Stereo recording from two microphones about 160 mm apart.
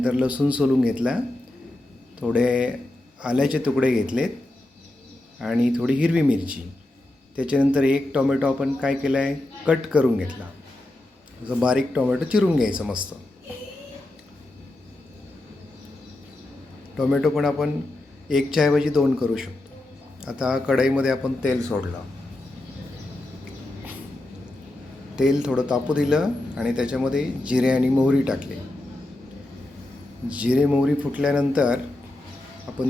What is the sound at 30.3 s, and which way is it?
Speech, 10° right (ahead or behind).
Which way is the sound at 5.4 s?
5° right (ahead or behind).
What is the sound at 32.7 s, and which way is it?
Basketball bounce, 5° right (ahead or behind).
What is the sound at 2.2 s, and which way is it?
Speech, 5° right (ahead or behind).